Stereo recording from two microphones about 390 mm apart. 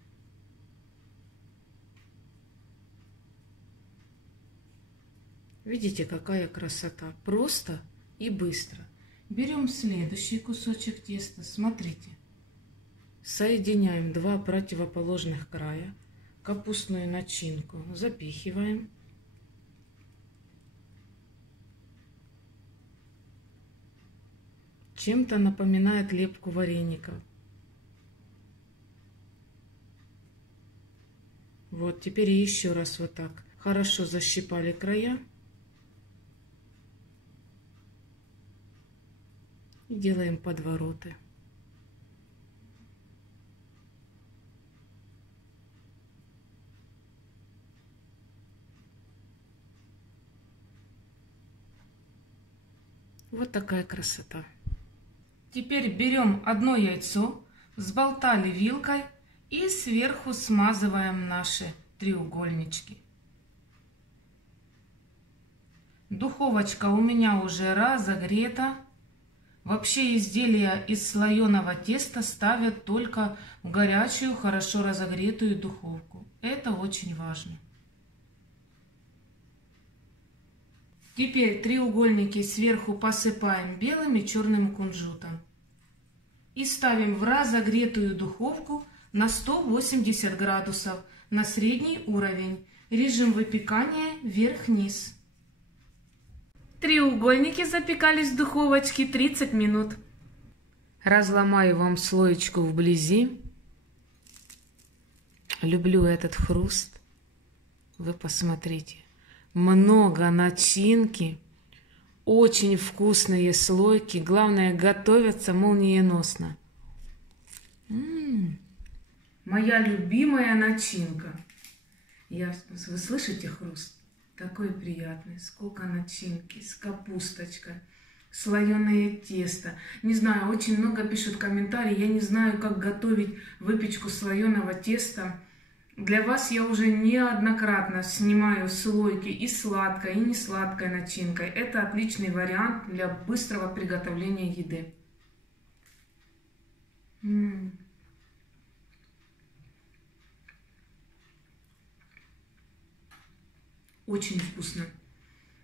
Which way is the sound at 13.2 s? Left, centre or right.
Centre.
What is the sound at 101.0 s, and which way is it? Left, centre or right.
Speech, right.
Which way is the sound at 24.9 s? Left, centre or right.
Centre.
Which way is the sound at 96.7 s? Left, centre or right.
Centre.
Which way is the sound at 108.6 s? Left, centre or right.
Centre.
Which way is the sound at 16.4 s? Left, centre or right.
Centre.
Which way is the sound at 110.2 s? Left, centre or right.
Centre.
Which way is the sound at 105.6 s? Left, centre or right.
Right.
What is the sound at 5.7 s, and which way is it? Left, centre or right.
Speech, centre.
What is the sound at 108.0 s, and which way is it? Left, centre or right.
Speech, right.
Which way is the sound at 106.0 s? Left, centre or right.
Centre.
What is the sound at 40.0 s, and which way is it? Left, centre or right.
A woman's voice, centre.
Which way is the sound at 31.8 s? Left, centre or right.
Centre.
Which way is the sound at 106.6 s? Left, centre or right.
Centre.